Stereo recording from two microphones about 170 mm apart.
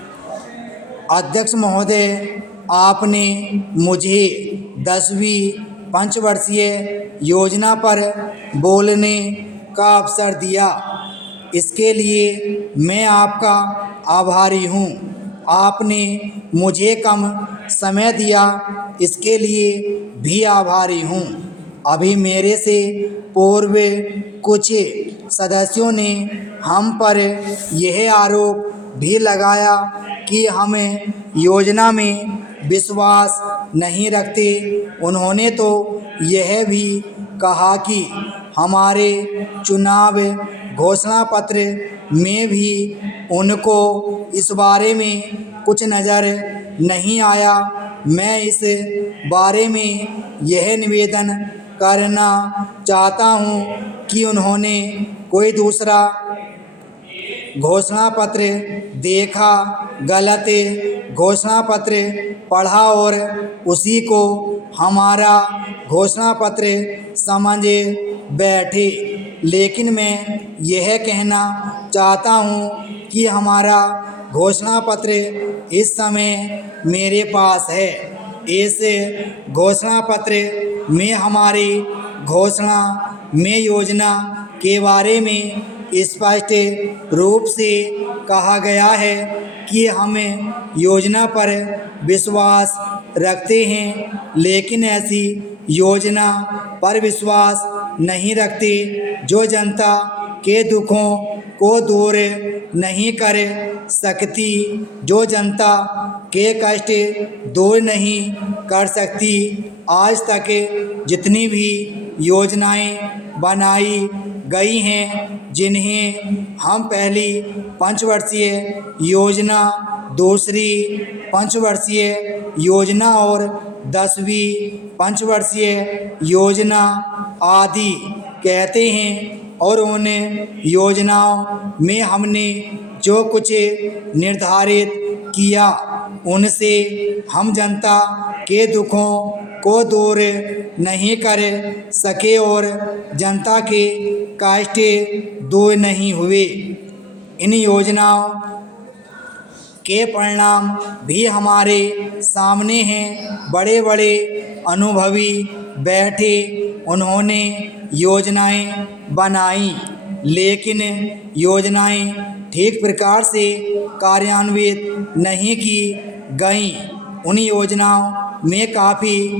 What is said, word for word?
अध्यक्ष महोदय, आपने मुझे दसवीं पंचवर्षीय योजना पर बोलने का अवसर दिया, इसके लिए मैं आपका आभारी हूँ। आपने मुझे कम समय दिया, इसके लिए भी आभारी हूँ। अभी मेरे से पूर्व कुछ सदस्यों ने हम पर यह आरोप भी लगाया कि हम योजना में विश्वास नहीं रखते। उन्होंने तो यह भी कहा कि हमारे चुनाव घोषणा पत्र में भी उनको इस बारे में कुछ नज़र नहीं आया। मैं इस बारे में यह निवेदन करना चाहता हूँ कि उन्होंने कोई दूसरा घोषणा पत्र देखा, गलत घोषणा पत्र पढ़ा और उसी को हमारा घोषणा पत्र समझ बैठे। लेकिन मैं यह कहना चाहता हूँ कि हमारा घोषणा पत्र इस समय मेरे पास है। इस घोषणा पत्र में हमारी घोषणा में योजना के बारे में स्पष्ट रूप से कहा गया है कि हम योजना पर विश्वास रखते हैं, लेकिन ऐसी योजना पर विश्वास नहीं रखते जो जनता के दुखों को दूर नहीं कर सकती, जो जनता के कष्ट दूर नहीं कर सकती। आज तक जितनी भी योजनाएं बनाई गई हैं, जिन्हें हम पहली पंचवर्षीय योजना, दूसरी पंचवर्षीय योजना और दसवीं पंचवर्षीय योजना आदि कहते हैं, और उन योजनाओं में हमने जो कुछ निर्धारित किया उनसे हम जनता के दुखों को दूर नहीं कर सके और जनता के कष्ट दूर नहीं हुए। इन योजनाओं के परिणाम भी हमारे सामने हैं। बड़े बड़े अनुभवी बैठे, उन्होंने योजनाएं बनाई, लेकिन योजनाएं ठीक प्रकार से कार्यान्वित नहीं की गईं। उन योजनाओं में काफ़ी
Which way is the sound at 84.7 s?
40° left (ahead or behind).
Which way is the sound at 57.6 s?
35° left (ahead or behind).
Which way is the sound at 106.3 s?
40° left (ahead or behind).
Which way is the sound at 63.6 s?
30° left (ahead or behind).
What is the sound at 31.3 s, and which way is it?
A man's voice, 10° left (ahead or behind).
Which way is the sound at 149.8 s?
40° left (ahead or behind).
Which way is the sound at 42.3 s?
30° left (ahead or behind).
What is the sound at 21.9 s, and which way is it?
A man's voice, 35° left (ahead or behind).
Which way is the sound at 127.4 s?
40° left (ahead or behind).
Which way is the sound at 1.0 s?
35° left (ahead or behind).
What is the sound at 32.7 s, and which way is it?
A man's voice, 30° left (ahead or behind).